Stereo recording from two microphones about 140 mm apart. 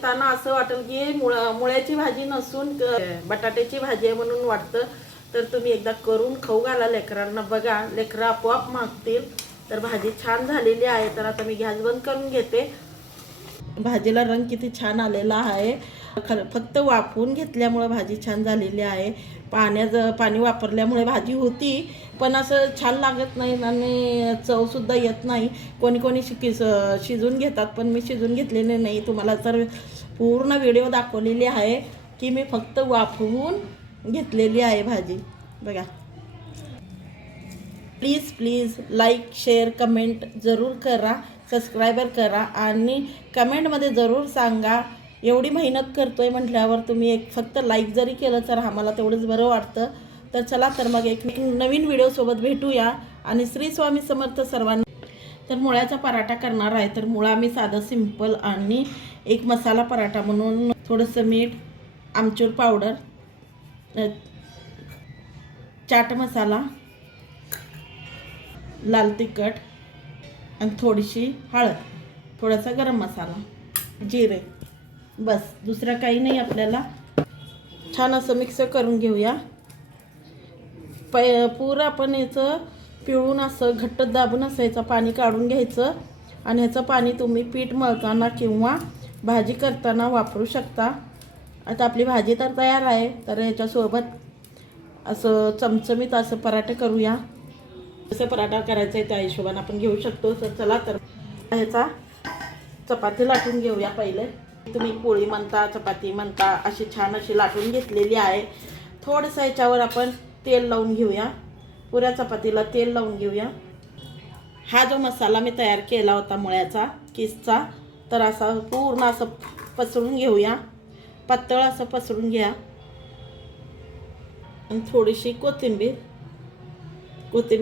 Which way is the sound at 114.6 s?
60° right (ahead or behind).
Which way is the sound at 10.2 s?
15° left (ahead or behind).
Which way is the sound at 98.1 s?
50° right (ahead or behind).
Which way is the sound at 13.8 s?
55° right (ahead or behind).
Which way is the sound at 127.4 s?
60° right (ahead or behind).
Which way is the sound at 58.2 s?
45° right (ahead or behind).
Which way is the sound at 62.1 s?
45° right (ahead or behind).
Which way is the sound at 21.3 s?
45° right (ahead or behind).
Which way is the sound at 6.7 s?
15° left (ahead or behind).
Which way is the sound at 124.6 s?
65° right (ahead or behind).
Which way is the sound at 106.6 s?
35° right (ahead or behind).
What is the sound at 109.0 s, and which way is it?
A woman's voice, 40° right (ahead or behind).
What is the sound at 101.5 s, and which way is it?
A woman's voice, 20° right (ahead or behind).